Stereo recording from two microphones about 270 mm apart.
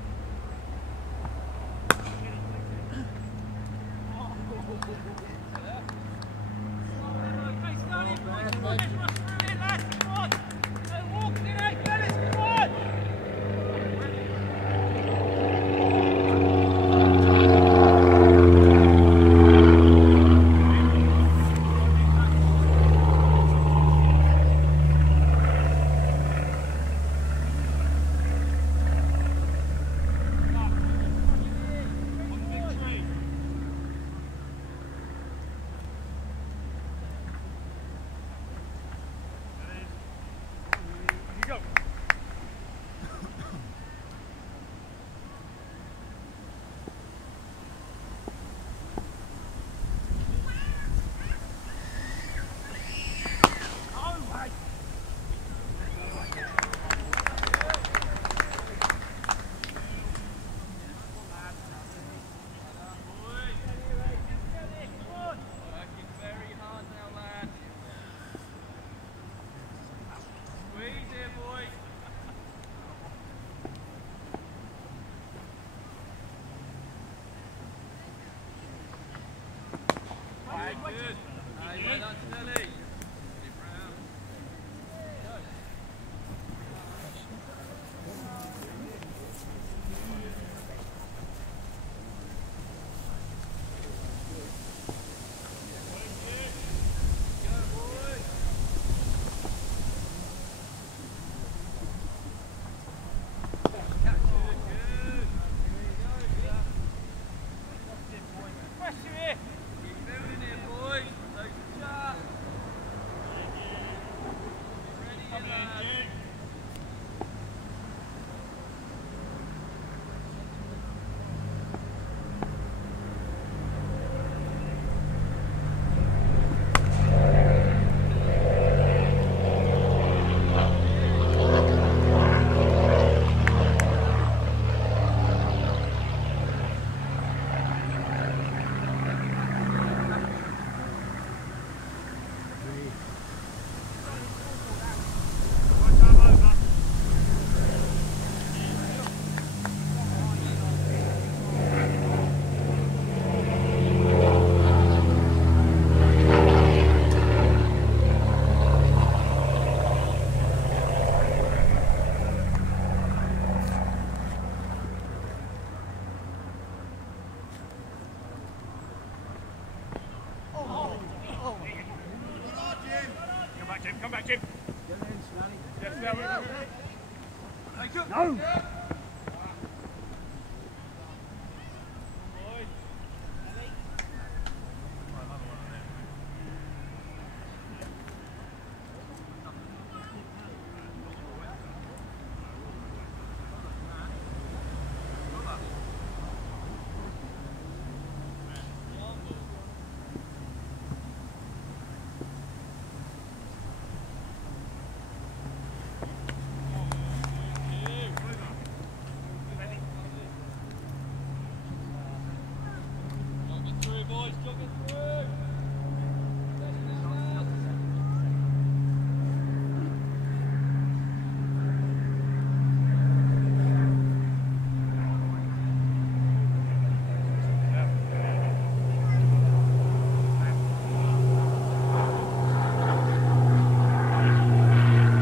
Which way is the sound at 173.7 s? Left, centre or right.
Centre.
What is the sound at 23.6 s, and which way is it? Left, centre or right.
Vehicle, right.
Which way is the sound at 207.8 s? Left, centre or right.
Left.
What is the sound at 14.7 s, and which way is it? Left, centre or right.
Vehicle, left.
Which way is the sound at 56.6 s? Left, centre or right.
Centre.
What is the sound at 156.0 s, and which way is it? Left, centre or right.
Vehicle, centre.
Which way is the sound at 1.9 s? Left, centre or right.
Centre.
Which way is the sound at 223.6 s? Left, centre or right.
Left.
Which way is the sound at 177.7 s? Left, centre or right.
Centre.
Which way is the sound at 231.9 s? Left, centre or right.
Centre.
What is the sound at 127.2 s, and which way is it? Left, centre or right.
Vehicle, left.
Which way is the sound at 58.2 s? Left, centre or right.
Centre.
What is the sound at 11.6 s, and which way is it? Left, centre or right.
Music, centre.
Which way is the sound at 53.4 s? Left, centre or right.
Centre.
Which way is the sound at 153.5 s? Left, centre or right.
Left.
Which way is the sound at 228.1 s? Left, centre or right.
Left.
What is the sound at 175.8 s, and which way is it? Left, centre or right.
Boat, centre.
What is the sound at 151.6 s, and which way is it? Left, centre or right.
Vehicle, left.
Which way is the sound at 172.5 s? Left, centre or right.
Right.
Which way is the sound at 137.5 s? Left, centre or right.
Right.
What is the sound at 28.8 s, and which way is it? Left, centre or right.
Vehicle, right.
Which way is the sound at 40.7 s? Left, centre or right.
Centre.